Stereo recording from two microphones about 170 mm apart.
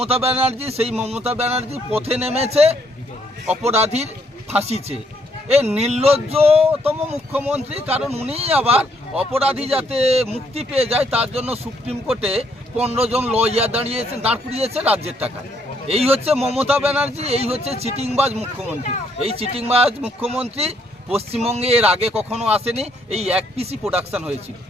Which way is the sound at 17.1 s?
35° right (ahead or behind).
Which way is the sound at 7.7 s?
35° right (ahead or behind).